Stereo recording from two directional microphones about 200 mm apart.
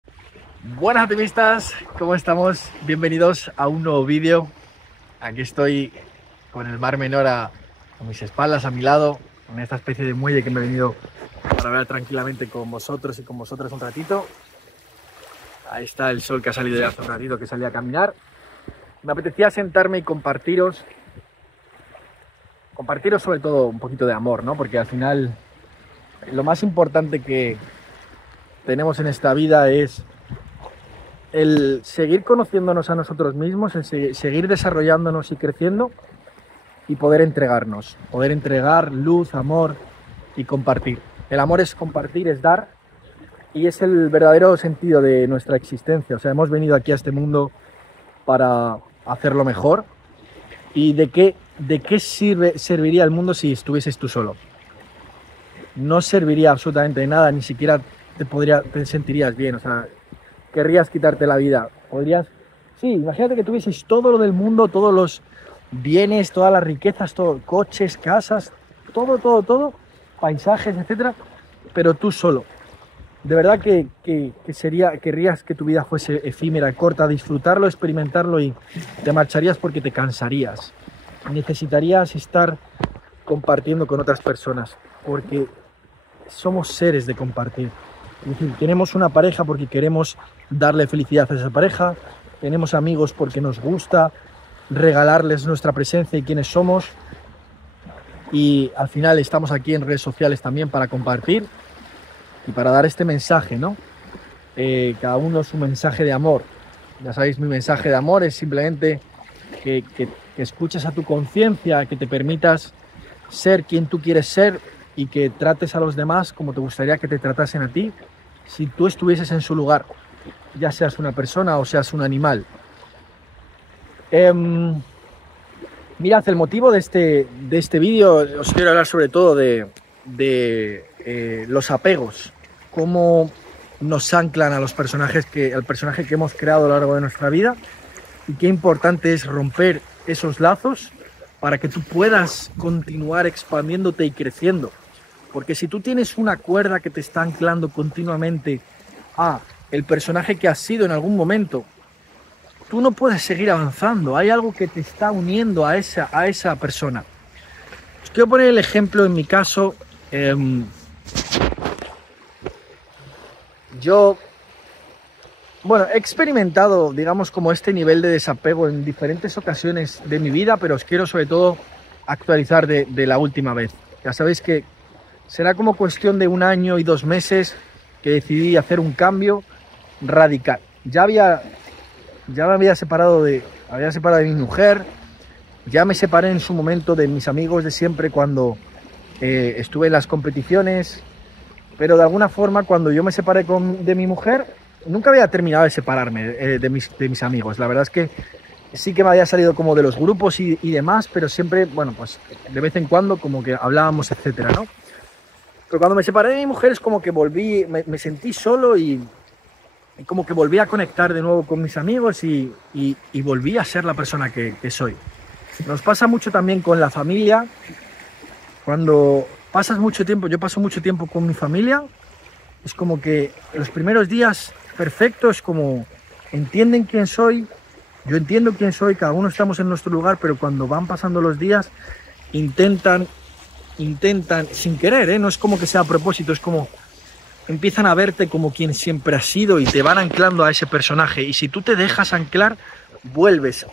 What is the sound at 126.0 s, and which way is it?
Speech, 20° left (ahead or behind).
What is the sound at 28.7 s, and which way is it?
Speech, 20° left (ahead or behind).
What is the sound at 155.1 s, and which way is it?
Speech, 5° left (ahead or behind).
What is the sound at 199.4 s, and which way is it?
Speech, 10° left (ahead or behind).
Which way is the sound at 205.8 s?
5° left (ahead or behind).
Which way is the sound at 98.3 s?
20° left (ahead or behind).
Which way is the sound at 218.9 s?
5° left (ahead or behind).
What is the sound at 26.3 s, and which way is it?
Speech, 15° left (ahead or behind).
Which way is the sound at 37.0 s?
15° left (ahead or behind).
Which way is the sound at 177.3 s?
15° left (ahead or behind).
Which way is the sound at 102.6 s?
20° left (ahead or behind).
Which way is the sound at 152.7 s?
Centre (ahead or behind).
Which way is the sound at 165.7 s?
15° left (ahead or behind).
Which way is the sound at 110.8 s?
25° left (ahead or behind).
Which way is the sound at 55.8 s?
20° left (ahead or behind).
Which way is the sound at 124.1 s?
20° left (ahead or behind).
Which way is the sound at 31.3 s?
15° left (ahead or behind).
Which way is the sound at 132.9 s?
5° left (ahead or behind).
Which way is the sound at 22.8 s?
15° left (ahead or behind).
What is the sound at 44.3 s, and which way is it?
Speech, 20° left (ahead or behind).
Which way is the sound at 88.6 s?
25° left (ahead or behind).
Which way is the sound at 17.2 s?
15° left (ahead or behind).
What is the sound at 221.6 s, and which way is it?
Speech, 10° left (ahead or behind).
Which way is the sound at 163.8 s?
20° left (ahead or behind).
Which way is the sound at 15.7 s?
10° left (ahead or behind).